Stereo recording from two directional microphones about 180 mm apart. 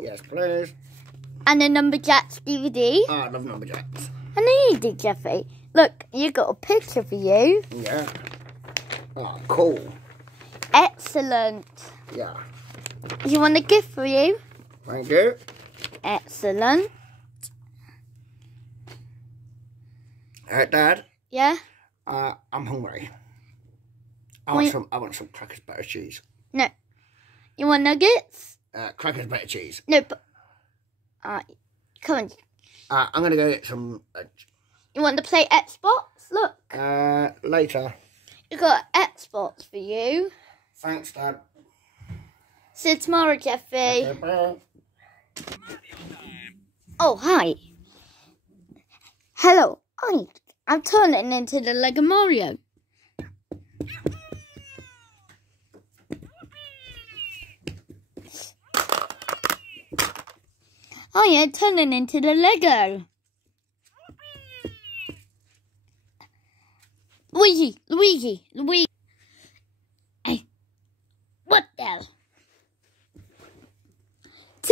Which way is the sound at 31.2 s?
5° right (ahead or behind).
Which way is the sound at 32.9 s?
25° right (ahead or behind).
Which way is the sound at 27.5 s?
5° right (ahead or behind).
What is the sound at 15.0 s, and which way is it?
Speech, 40° right (ahead or behind).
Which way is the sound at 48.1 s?
5° left (ahead or behind).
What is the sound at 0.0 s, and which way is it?
Speech, 35° right (ahead or behind).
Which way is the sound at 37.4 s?
65° right (ahead or behind).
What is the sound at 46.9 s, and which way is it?
Speech, 5° left (ahead or behind).